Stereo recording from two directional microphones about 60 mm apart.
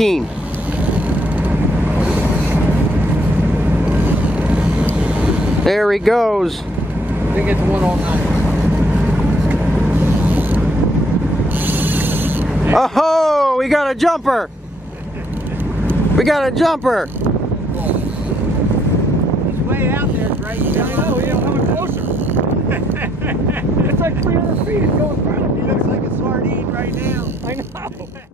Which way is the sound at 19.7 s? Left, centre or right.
Right.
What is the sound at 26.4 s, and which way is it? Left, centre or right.
Speech, right.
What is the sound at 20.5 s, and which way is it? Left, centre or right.
Vehicle, right.